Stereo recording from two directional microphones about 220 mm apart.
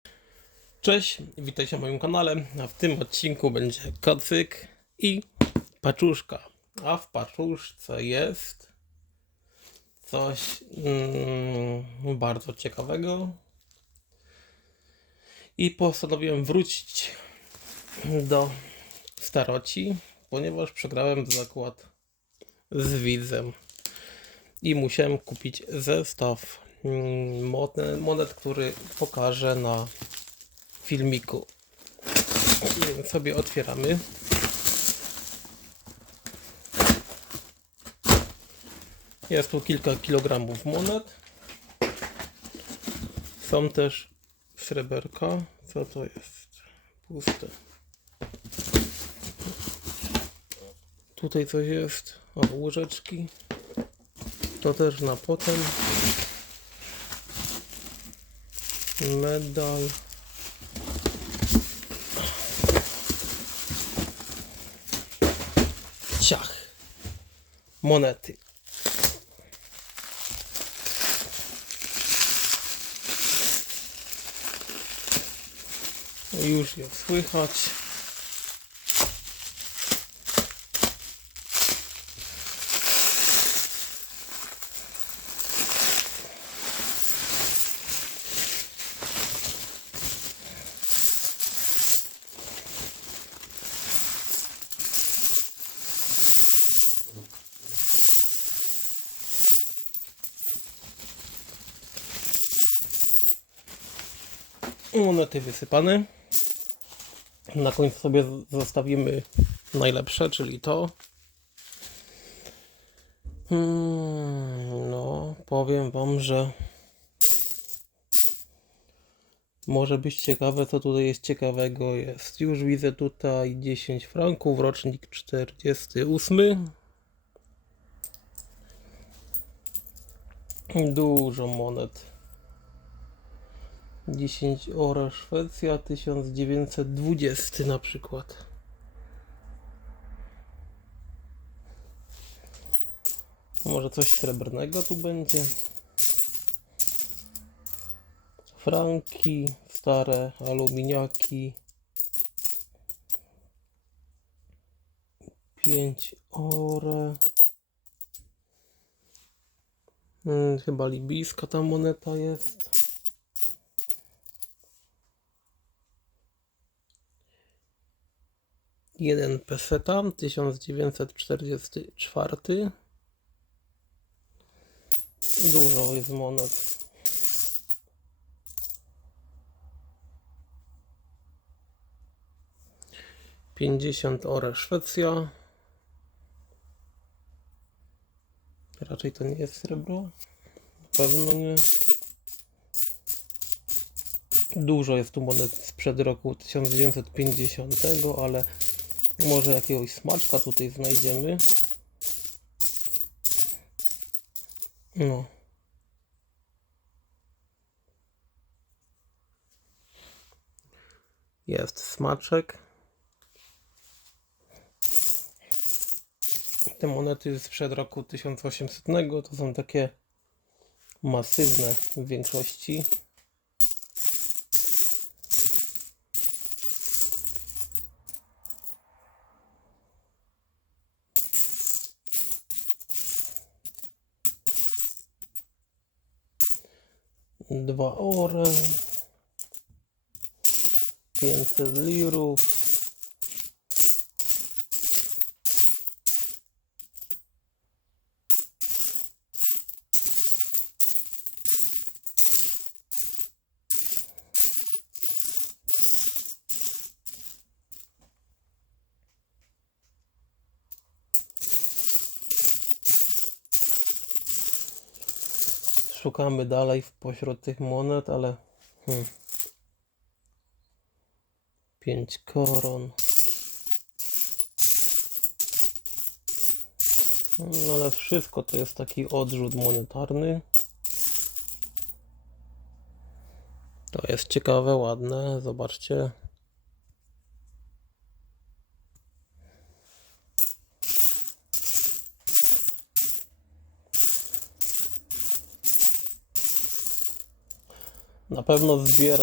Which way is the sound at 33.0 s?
40° left (ahead or behind).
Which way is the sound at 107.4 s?
35° left (ahead or behind).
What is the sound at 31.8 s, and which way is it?
Crumpling, 5° right (ahead or behind).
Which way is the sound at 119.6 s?
45° left (ahead or behind).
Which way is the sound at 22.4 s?
35° left (ahead or behind).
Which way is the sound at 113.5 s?
20° left (ahead or behind).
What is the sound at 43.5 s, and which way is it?
Speech, 35° left (ahead or behind).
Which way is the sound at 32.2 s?
5° left (ahead or behind).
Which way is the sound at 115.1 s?
20° left (ahead or behind).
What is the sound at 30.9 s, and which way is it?
Speech, 45° left (ahead or behind).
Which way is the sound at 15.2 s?
40° left (ahead or behind).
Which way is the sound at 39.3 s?
45° left (ahead or behind).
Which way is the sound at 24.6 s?
40° left (ahead or behind).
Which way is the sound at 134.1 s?
45° left (ahead or behind).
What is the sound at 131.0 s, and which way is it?
Speech, 45° left (ahead or behind).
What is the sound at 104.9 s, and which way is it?
Speech, 35° left (ahead or behind).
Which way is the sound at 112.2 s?
35° left (ahead or behind).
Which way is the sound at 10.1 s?
45° left (ahead or behind).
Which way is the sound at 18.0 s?
40° left (ahead or behind).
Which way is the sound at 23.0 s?
40° left (ahead or behind).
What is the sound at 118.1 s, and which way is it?
Music, 5° left (ahead or behind).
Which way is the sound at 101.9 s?
Centre (ahead or behind).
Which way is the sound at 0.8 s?
45° left (ahead or behind).